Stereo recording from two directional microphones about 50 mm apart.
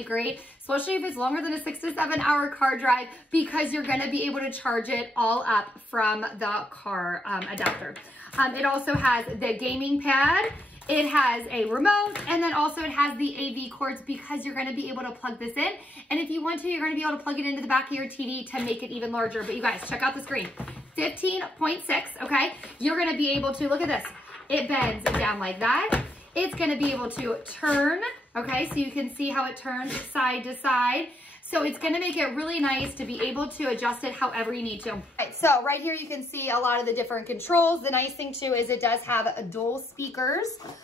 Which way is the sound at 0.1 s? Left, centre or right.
Left.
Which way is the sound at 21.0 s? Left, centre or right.
Left.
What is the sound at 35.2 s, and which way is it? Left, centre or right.
A woman's voice, left.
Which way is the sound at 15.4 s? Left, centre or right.
Left.